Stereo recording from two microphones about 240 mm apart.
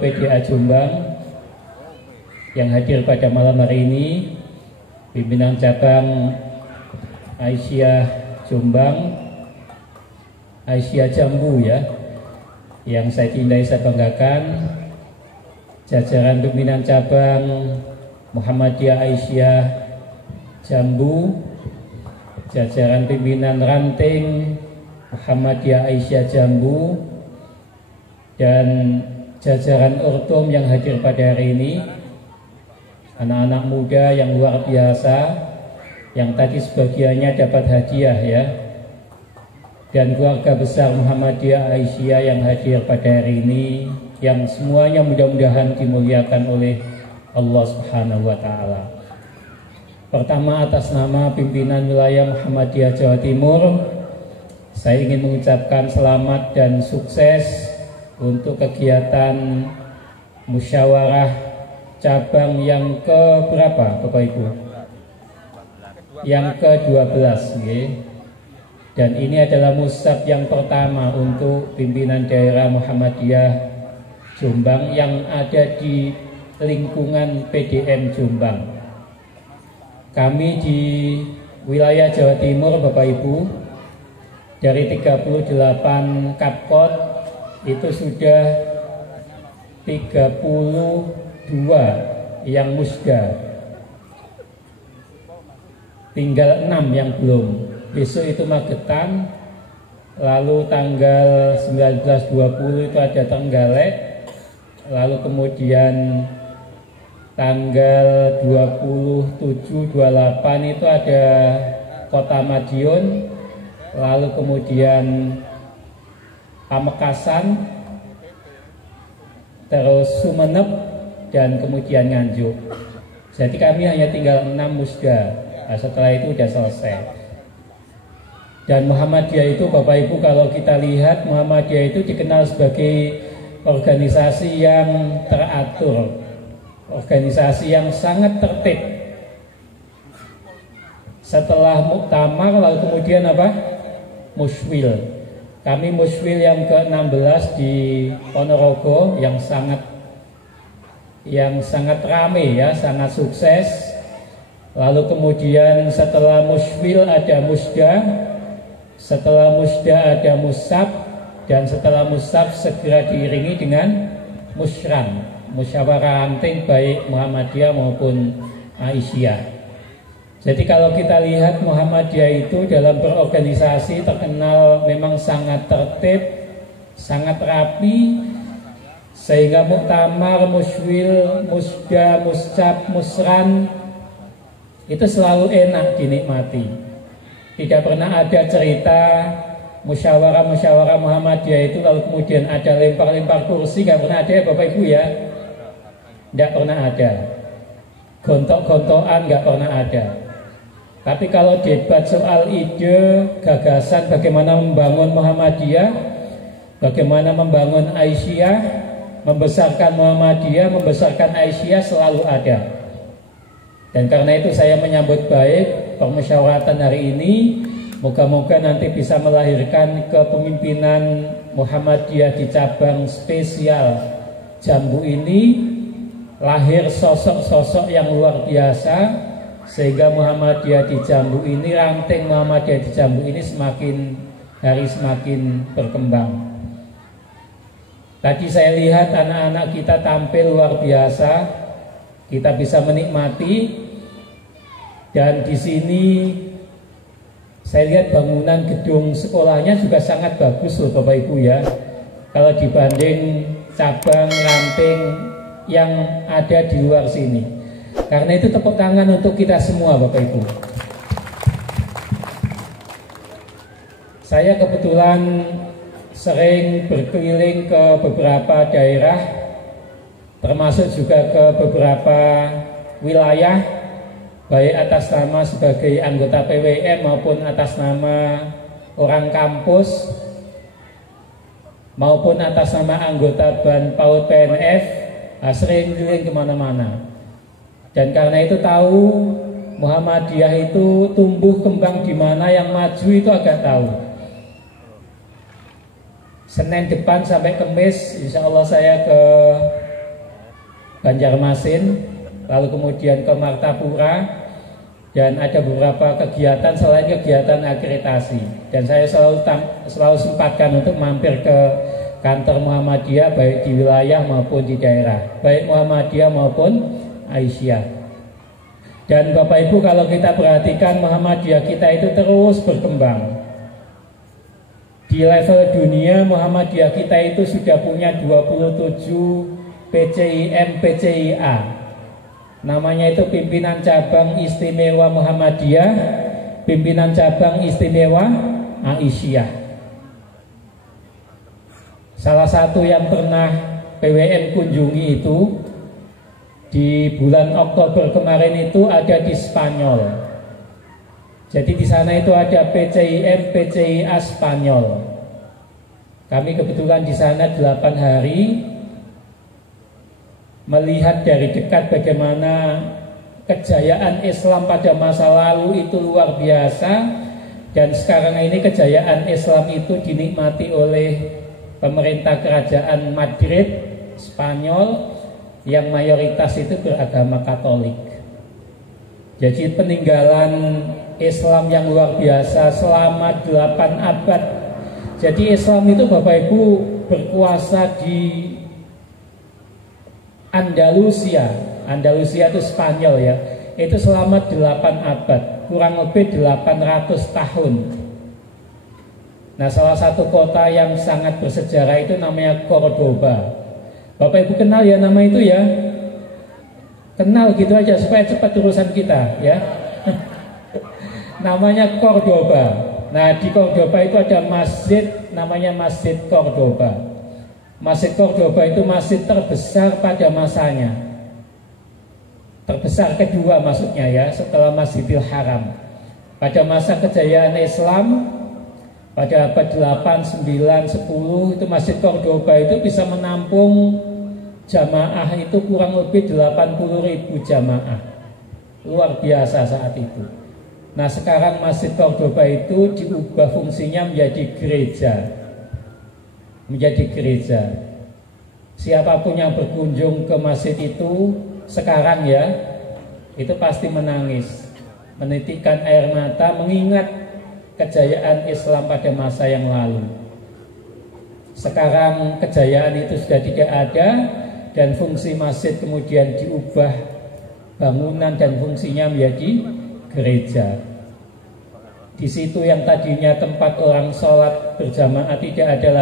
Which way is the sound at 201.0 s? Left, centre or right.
Left.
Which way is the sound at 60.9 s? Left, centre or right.
Left.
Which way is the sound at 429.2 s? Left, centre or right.
Left.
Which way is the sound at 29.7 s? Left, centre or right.
Left.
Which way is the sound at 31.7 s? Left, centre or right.
Left.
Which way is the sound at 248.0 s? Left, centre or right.
Left.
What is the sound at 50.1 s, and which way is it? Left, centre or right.
A man's voice, left.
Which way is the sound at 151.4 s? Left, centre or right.
Left.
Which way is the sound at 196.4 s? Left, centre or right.
Left.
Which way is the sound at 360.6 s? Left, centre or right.
Left.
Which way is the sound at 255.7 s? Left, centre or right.
Left.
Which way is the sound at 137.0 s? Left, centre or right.
Left.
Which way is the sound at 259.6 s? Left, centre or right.
Centre.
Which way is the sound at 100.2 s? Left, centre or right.
Left.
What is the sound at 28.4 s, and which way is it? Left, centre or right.
A man's voice, left.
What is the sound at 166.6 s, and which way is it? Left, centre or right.
A man's voice, left.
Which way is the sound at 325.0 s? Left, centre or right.
Left.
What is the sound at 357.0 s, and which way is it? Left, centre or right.
A man's voice, left.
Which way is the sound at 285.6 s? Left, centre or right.
Left.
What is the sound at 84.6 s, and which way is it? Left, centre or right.
A man's voice, left.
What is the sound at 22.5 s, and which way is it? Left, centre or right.
Speech, left.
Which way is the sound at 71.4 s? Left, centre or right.
Left.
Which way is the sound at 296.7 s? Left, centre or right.
Left.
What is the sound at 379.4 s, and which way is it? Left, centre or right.
A man's voice, left.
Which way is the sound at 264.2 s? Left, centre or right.
Left.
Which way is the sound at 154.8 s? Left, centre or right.
Left.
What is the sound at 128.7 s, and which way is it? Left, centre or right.
A man's voice, left.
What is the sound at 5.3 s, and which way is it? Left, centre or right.
Speech, left.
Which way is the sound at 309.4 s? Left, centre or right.
Left.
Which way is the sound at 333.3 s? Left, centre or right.
Left.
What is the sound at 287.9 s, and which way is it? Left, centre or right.
Mantra, left.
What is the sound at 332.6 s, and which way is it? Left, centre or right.
A man's voice, left.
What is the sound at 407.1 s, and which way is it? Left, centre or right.
A man's voice, left.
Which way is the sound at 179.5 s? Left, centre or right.
Left.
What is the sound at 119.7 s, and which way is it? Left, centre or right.
A man's voice, left.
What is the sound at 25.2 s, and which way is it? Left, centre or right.
A man's voice, left.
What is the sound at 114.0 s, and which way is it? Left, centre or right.
Mantra, left.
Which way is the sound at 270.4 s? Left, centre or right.
Left.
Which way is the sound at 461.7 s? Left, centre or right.
Left.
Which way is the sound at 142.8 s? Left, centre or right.
Left.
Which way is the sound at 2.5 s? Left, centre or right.
Left.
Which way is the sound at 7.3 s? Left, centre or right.
Left.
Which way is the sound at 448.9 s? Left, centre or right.
Left.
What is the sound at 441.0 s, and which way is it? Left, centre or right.
A man's voice, left.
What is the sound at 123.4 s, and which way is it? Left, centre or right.
A man's voice, left.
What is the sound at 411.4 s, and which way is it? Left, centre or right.
A man's voice, left.